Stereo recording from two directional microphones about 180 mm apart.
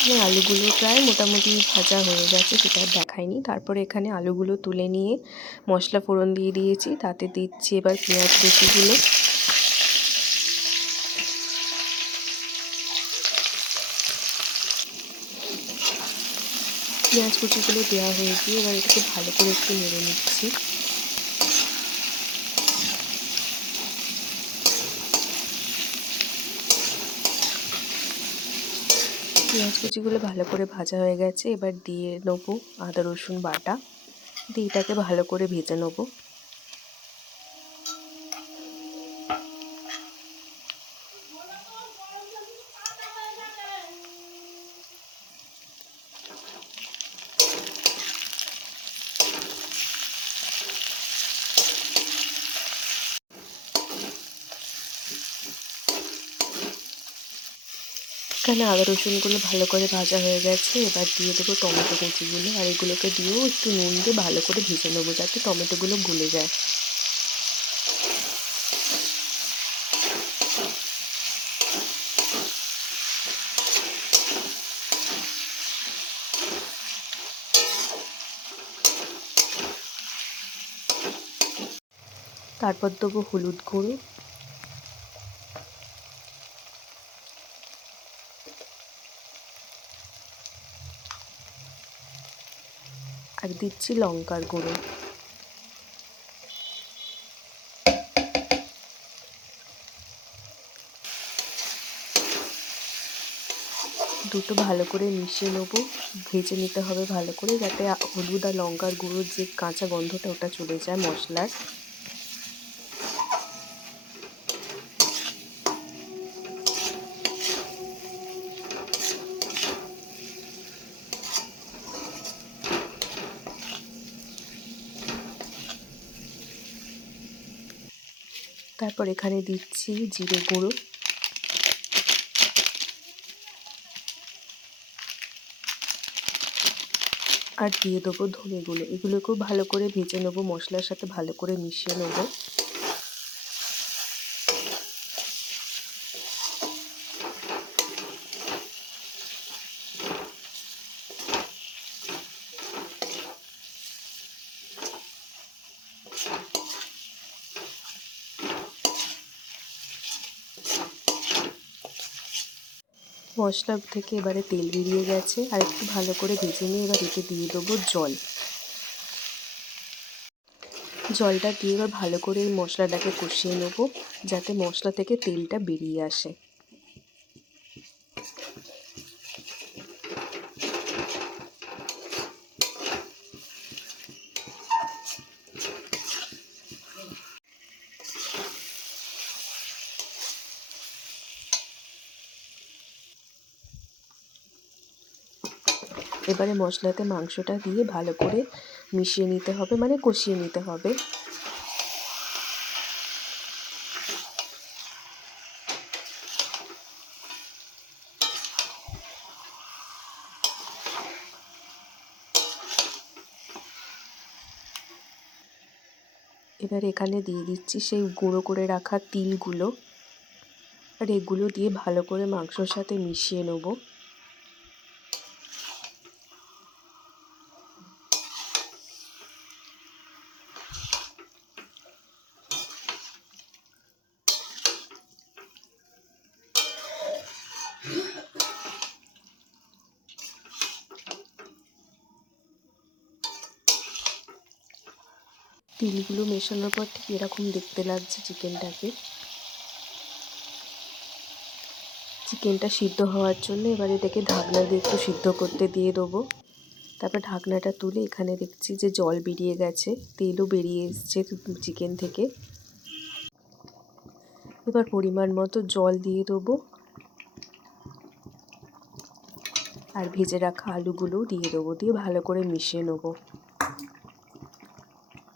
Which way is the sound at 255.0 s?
5° left (ahead or behind).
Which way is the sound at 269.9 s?
5° left (ahead or behind).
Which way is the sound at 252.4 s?
5° left (ahead or behind).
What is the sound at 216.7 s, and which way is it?
Speech, 5° left (ahead or behind).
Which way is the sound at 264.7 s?
5° left (ahead or behind).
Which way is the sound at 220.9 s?
5° left (ahead or behind).